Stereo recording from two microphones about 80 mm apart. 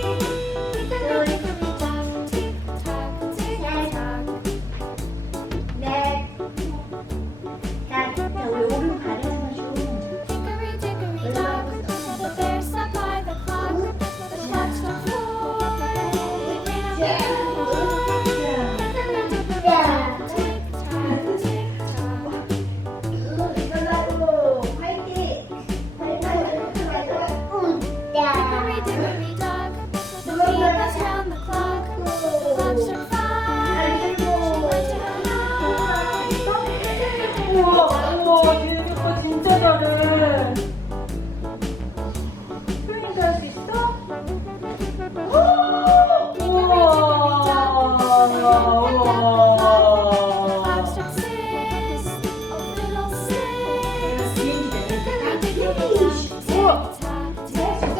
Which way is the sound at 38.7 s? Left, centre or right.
Left.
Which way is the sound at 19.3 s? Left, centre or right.
Centre.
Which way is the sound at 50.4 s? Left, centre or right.
Centre.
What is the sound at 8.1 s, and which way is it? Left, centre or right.
Music, centre.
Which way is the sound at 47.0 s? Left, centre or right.
Left.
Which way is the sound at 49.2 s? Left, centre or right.
Left.